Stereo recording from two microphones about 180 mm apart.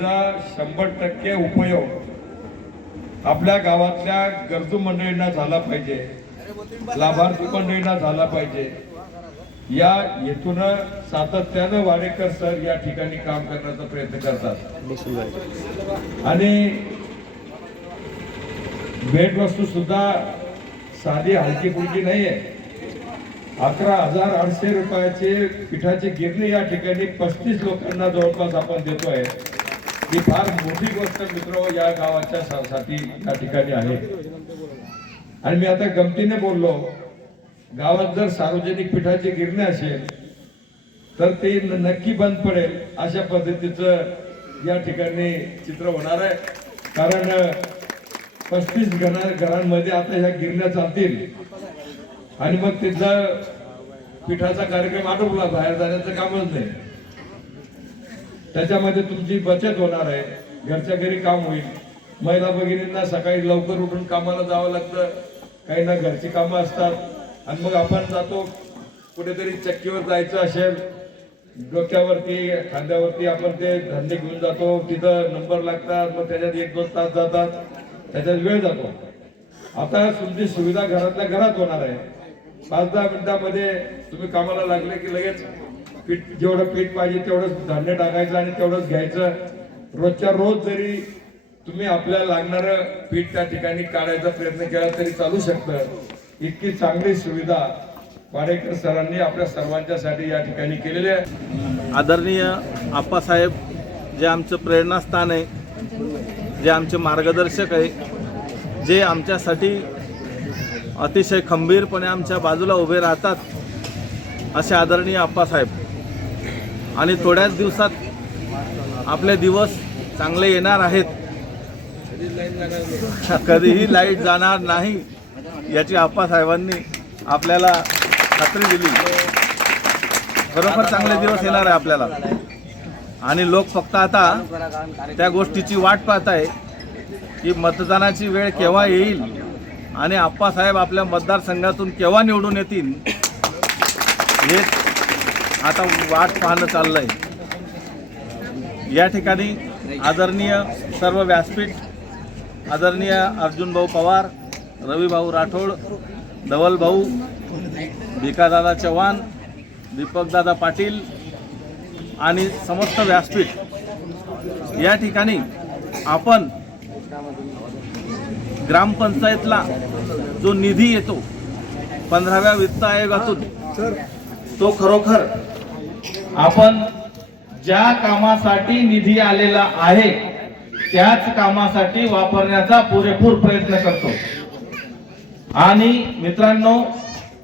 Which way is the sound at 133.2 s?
15° left (ahead or behind).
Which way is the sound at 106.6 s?
15° left (ahead or behind).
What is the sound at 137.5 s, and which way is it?
Speech, 10° left (ahead or behind).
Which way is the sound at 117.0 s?
15° left (ahead or behind).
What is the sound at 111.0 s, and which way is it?
A man's voice, 15° left (ahead or behind).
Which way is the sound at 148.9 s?
10° left (ahead or behind).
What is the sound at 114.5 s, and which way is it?
A man's voice, 15° left (ahead or behind).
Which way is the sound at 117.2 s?
15° left (ahead or behind).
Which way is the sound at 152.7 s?
5° left (ahead or behind).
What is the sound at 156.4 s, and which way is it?
A man's voice, 5° left (ahead or behind).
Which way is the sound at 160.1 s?
10° left (ahead or behind).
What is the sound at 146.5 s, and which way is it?
A man's voice, 10° left (ahead or behind).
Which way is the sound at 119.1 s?
10° left (ahead or behind).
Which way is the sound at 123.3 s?
15° left (ahead or behind).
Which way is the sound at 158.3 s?
5° left (ahead or behind).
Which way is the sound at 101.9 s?
15° left (ahead or behind).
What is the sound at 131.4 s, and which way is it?
Speech, 15° left (ahead or behind).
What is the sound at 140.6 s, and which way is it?
A man's voice, 10° left (ahead or behind).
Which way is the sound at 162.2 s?
10° left (ahead or behind).